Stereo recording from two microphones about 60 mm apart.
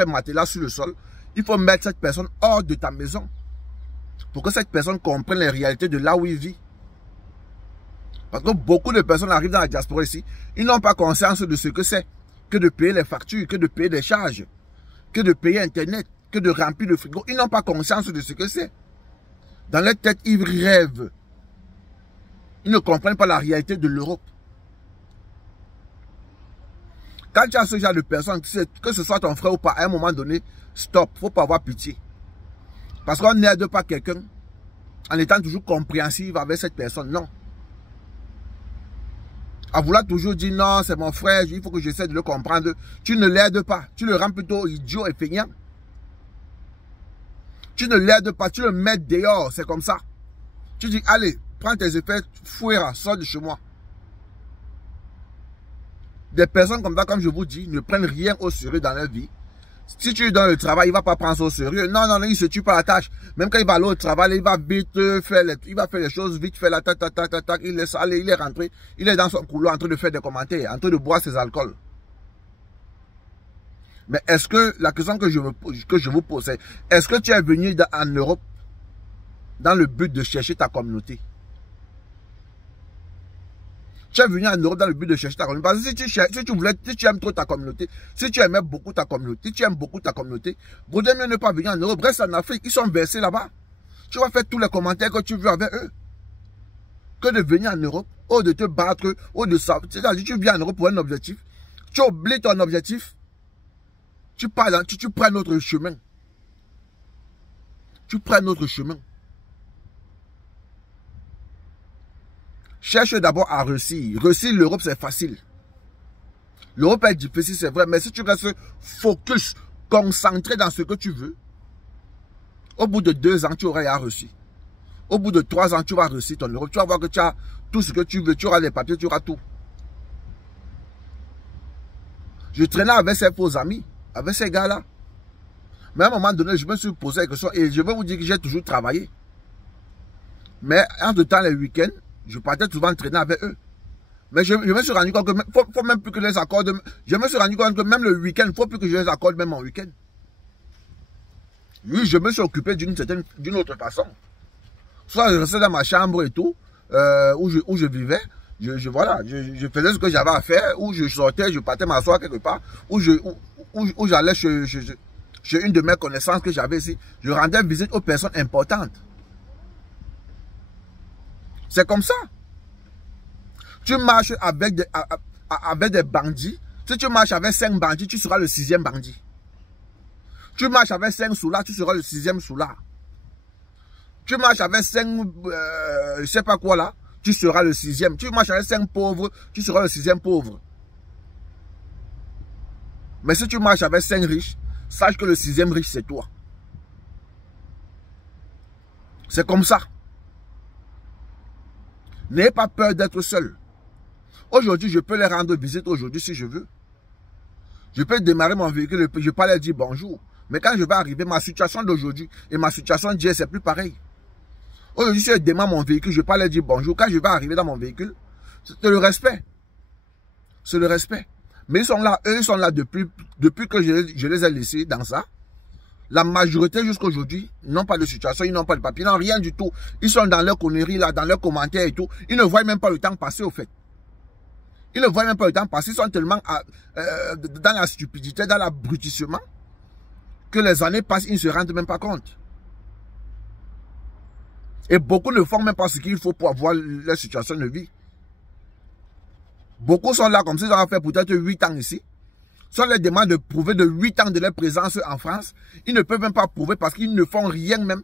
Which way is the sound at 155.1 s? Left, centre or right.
Centre.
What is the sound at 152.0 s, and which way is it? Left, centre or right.
Speech, centre.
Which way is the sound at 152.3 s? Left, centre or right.
Left.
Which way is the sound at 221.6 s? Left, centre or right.
Left.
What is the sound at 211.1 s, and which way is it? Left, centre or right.
Speech, left.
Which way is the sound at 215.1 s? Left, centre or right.
Left.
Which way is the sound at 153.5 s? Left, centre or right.
Right.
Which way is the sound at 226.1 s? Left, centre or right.
Centre.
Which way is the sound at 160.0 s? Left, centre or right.
Left.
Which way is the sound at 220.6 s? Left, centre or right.
Centre.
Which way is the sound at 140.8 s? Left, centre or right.
Left.